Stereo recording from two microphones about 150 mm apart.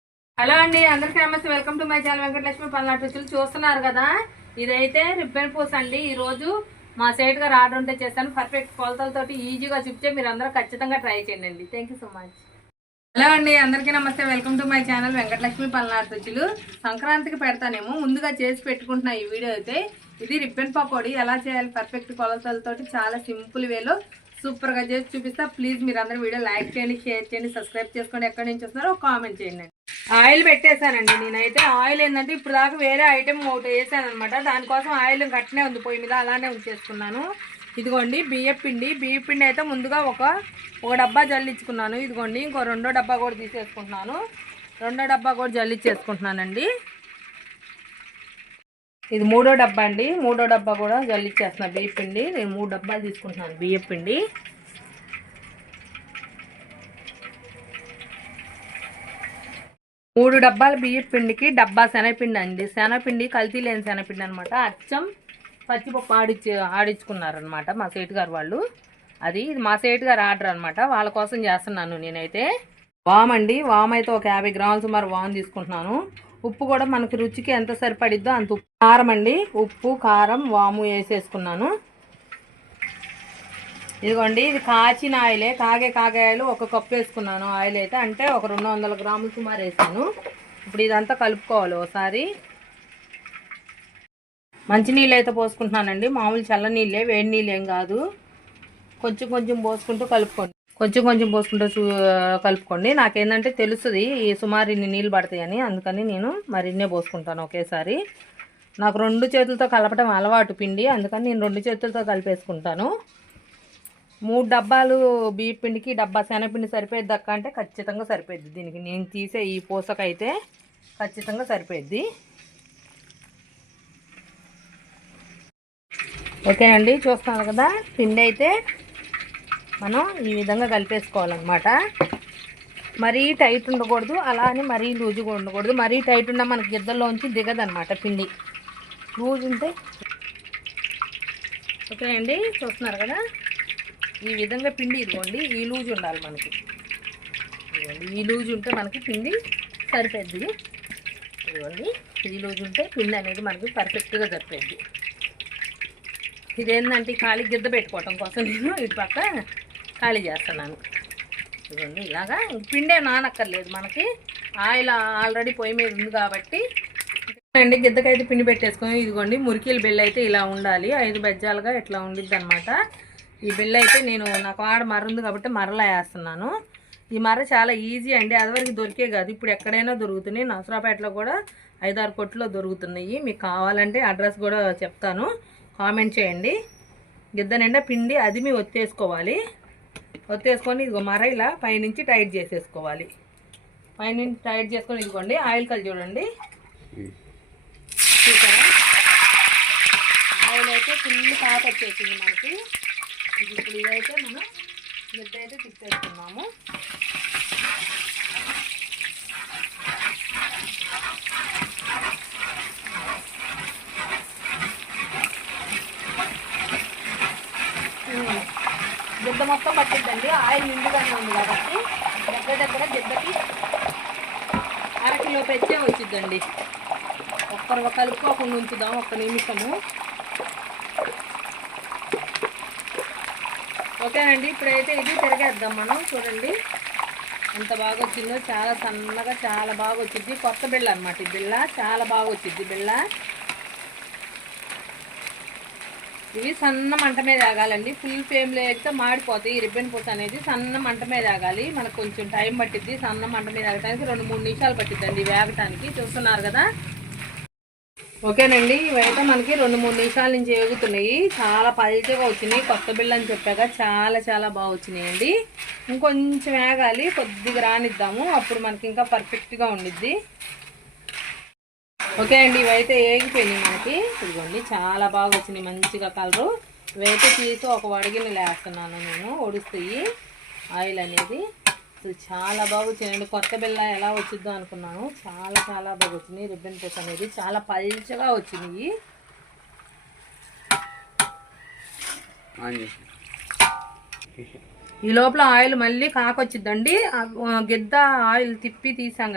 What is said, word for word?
Hello అండి, అందరికీ నమస్తే. Welcome to my channel Venkatalakshmi Palnadu రుచులు. చూస్తున్నారు కదా, ఇదైతే రిబ్బన్ పూస అండి. ఈరోజు మా సైడ్ గారు ఆర్డర్ ఉంటే చేస్తాను. పర్ఫెక్ట్ కొలతలతోటి ఈజీగా చూపితే మీరు అందరూ ఖచ్చితంగా ట్రై చేయండి. Thank you so much. Hello అండి, అందరికీ నమస్తే. Welcome to my channel Venkatalakshmi Palnadu రుచులు. సంక్రాంతికి పెడతానేమో ముందుగా చేసి పెట్టుకుంటున్నా ఈ వీడియో అయితే. ఇది రిబ్బన్ పకోడీ ఎలా చేయాలి పర్ఫెక్ట్ కొలతలతోటి చాలా సింపుల్ వేలో సూపర్గా చేసి చూపిస్తా. ప్లీజ్ మీరు అందరూ వీడియో లైక్ చేయండి, షేర్ చేయండి, సబ్స్క్రైబ్ చేసుకోండి. ఎక్కడి నుంచి వస్తున్నారో కామెంట్ చేయండి. ఆయిల్ పెట్టేశానండి నేనైతే. ఆయిల్ ఏంటంటే ఇప్పుడు దాకా వేరే ఐటెం ఒకటి వేసాను అనమాట. దానికోసం ఆయిల్ గట్టినే ఉంది పొయ్యి మీద, అలానే ఉంచేసుకున్నాను. ఇదిగోండి బియ్యం పిండి. బియ్యం పిండి అయితే ముందుగా ఒక ఒక డబ్బా జల్లించుకున్నాను. ఇదిగోండి ఇంకో రెండో డబ్బా కూడా తీసేసుకుంటున్నాను. రెండో డబ్బా కూడా జల్లించేసుకుంటున్నానండి. ఇది మూడో డబ్బా అండి. మూడో డబ్బా కూడా జల్లిచ్చేస్తున్నాను బియ్యం పిండి. నేను మూడు డబ్బాలు తీసుకుంటున్నాను బియ్యం పిండి. మూడు డబ్బాల బియ్యం పిండికి డబ్బా శనగపిండి అండి. శనగపిండి కల్తీ లేని శనగపిండి అనమాట. అచ్చం పచ్చిపప్పు ఆడిచ్చి ఆడించుకున్నారనమాట మా సేటు గారు వాళ్ళు. అది ఇది మా సేటు గారు ఆర్డర్ అనమాట. వాళ్ళ కోసం చేస్తున్నాను నేనైతే. వామ్ అండి. వామ్ అయితే ఒక యాభై గ్రాములు సుమారు వామ్ తీసుకుంటున్నాను. ఉప్పు కూడా మనకి రుచికి ఎంత సరిపడిద్దో అంత ఉప్పు. కారం అండి. ఉప్పు కారం వాము వేసేసుకున్నాను. ఇదిగోండి ఇది కాచిన ఆయిలే. కాగే కాగాయలు ఒక కప్పు వేసుకున్నాను ఆయిల్ అయితే. అంటే ఒక రెండు వందల గ్రాములు సుమారు వేసాను. ఇప్పుడు ఇదంతా కలుపుకోవాలి ఒకసారి. మంచినీళ్ళు అయితే పోసుకుంటున్నానండి. మామూలు చల్ల నీళ్ళే, వేడి నీళ్ళు ఏం కాదు. కొంచెం కొంచెం పోసుకుంటూ కలుపుకోండి. కొంచెం కొంచెం పోసుకుంటూ చూ కలుపుకోండి. నాకేంటంటే తెలుస్తుంది ఈ సుమారు ఇన్ని నీళ్ళు పడతాయని, అందుకని నేను మరిన్నే పోసుకుంటాను ఒకేసారి. నాకు రెండు చేతులతో కలపటం అలవాటు పిండి, అందుకని నేను రెండు చేతులతో కలిపేసుకుంటాను. మూడు డబ్బాలు బియ్య పిండికి డబ్బా శనగపిండి సరిపోయిద్ది అక్క అంటే ఖచ్చితంగా సరిపోయిద్ది. దీనికి నేను తీసే ఈ పూసకైతే ఖచ్చితంగా సరిపోయిద్ది. ఓకేనండి, చూస్తాను కదా పిండి అయితే మనం ఈ విధంగా కలిపేసుకోవాలన్నమాట. మరీ టైట్ ఉండకూడదు, అలా అని మరీ లూజుగా ఉండకూడదు. మరీ టైట్ ఉన్నా మనకి గిద్దల్లోంచి దిగదనమాట పిండి. లూజ్ ఉంటే ఓకేనండి. చూస్తున్నారు కదా ఈ విధంగా పిండి. ఇదిగోండి ఈ లూజ్ ఉండాలి మనకి. ఇదిగోండి ఈ లూజ్ ఉంటే మనకి పిండి సరిపోద్ది. ఇదిగోండి ఈ లూజ్ ఉంటే పిండి అనేది మనకి పర్ఫెక్ట్గా సరిపోద్ది. ఇదేంటంటే ఖాళీ గిద్ద పెట్టుకోవటం కోసం నేను ఇటు పక్క ఖాళీ చేస్తున్నాను. ఇదిగోండి ఇలాగా పిండే నానక్కర్లేదు మనకి. ఆయిల్ ఆల్రెడీ పొయ్యి మీద ఉంది కాబట్టి అండి. గిద్దకైతే పిండి పెట్టేసుకొని ఇదిగోండి మురికీల బిళ్ళ అయితే ఇలా ఉండాలి. ఐదు బెజ్జాలుగా ఇట్లా ఉండిద్ది అనమాట. ఈ బిళ్ళ అయితే నేను నాకు ఆడ మర్ర ఉంది కాబట్టి మరలా వేస్తున్నాను. ఈ మర్ర చాలా ఈజీ అండి. అదివరకు దొరికే కాదు, ఇప్పుడు ఎక్కడైనా దొరుకుతున్నాయి. నసరాపేటలో కూడా ఐదారు కొట్లో దొరుకుతున్నాయి. మీకు కావాలంటే అడ్రస్ కూడా చెప్తాను, కామెంట్ చేయండి. గిద్ద నిండా పిండి అది మీ ఒత్తేసుకోవాలి. ఒత్తేసుకొని ఇదిగో మర ఇలా పైనుంచి టైట్ చేసేసుకోవాలి. పైనుంచి టైట్ చేసుకొని ఇదిగోండి ఆయిల్ కలి చూడండి. చూసారా ఆయిల్ అయితే ఫుల్ కాక వచ్చేసింది మనకి. ఇది ఇప్పుడు ఇదైతే మనం గిద్ద అయితే తిప్పేసుకున్నాము. గిద్ద మొత్తం పట్టిద్దండి. ఆయిల్ నిండుగానే ఉంది కాబట్టి దగ్గర దగ్గర గిద్దకి అరకిలో పెచ్చే వచ్చిద్దండి. ఒక్కరు కలుపుకోకుండా ఉంచుదాం ఒక్క నిమిషము. ఓకేనండి, ఇప్పుడైతే ఇది తిరగేద్దాం మనం. చూడండి ఎంత బాగా వచ్చిందో. చాలా సన్నగా చాలా బాగా వచ్చింది. కొత్త బిళ్ళ అనమాట ఈ బిళ్ళ. చాలా బాగా వచ్చింది బిళ్ళ. ఇవి సన్న మంట మీద ఆగాలండి. ఫుల్ ఫ్లేమ్లో అయితే మాడిపోతాయి. ఈ రిబ్బన్ పూస అనేది సన్న మంట మీద ఆగాలి. మనకు కొంచెం టైం పట్టిద్ది. సన్న మంట మీద ఆగటానికి రెండు మూడు నిమిషాలు పట్టిద్దండి వేగటానికి. చూస్తున్నారు కదా. ఓకేనండి, ఇవైతే మనకి రెండు మూడు నిమిషాల నుంచి వేగుతున్నాయి. చాలా పల్చగా వచ్చినాయి. కొత్త బిళ్ళ అని చెప్పాక చాలా చాలా బాగా వచ్చినాయండి. ఇంకొంచెం వేగాలి, కొద్దిగా రానిద్దాము. అప్పుడు మనకి ఇంకా పర్ఫెక్ట్గా ఉండిద్ది. ఓకే అండి, ఇవైతే వేగిపోయినాయి మనకి. ఇదిగోండి చాలా బాగా వచ్చినాయి మంచిగా కలరు. ఇవైతే తీసి ఒక వడిగిన లేస్తున్నాను నేను. ఒడుస్తాయి ఆయిల్ అనేది. చాలా బాగా వచ్చినాయండి. కొత్త బిళ్ళ ఎలా వచ్చిద్దో అనుకున్నాను. చాలా చాలా బాగా వచ్చినాయి. రిబ్బన్ పూస అనేది చాలా పల్చగా వచ్చినాయి. ఈ లోపల ఆయిల్ మళ్ళీ కాకొచ్చిద్దండి. గిద్ద ఆయిల్ తిప్పి తీసాం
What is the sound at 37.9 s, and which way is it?
Speech, 35° right (ahead or behind).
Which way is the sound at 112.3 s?
35° left (ahead or behind).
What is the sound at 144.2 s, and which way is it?
Speech, 30° left (ahead or behind).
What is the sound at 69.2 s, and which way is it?
A woman's voice, 5° left (ahead or behind).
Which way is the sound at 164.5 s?
10° left (ahead or behind).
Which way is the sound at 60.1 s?
5° left (ahead or behind).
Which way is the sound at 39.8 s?
20° left (ahead or behind).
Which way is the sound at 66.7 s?
Centre (ahead or behind).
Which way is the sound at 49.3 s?
15° left (ahead or behind).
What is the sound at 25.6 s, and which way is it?
Speech, 5° left (ahead or behind).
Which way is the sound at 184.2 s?
35° left (ahead or behind).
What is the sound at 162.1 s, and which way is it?
Speech, 5° left (ahead or behind).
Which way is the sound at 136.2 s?
25° left (ahead or behind).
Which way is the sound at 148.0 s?
25° left (ahead or behind).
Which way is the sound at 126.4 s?
45° left (ahead or behind).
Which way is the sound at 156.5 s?
15° left (ahead or behind).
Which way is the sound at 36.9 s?
20° right (ahead or behind).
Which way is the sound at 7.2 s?
25° left (ahead or behind).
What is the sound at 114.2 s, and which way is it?
Speech, 20° left (ahead or behind).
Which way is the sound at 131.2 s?
40° left (ahead or behind).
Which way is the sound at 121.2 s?
10° left (ahead or behind).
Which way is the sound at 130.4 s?
15° left (ahead or behind).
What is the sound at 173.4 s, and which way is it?
Speech, 35° left (ahead or behind).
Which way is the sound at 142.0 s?
40° left (ahead or behind).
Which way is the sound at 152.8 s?
25° left (ahead or behind).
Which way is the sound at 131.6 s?
20° left (ahead or behind).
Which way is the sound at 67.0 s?
15° left (ahead or behind).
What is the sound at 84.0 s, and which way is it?
A woman's voice, 5° right (ahead or behind).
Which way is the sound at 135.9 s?
35° left (ahead or behind).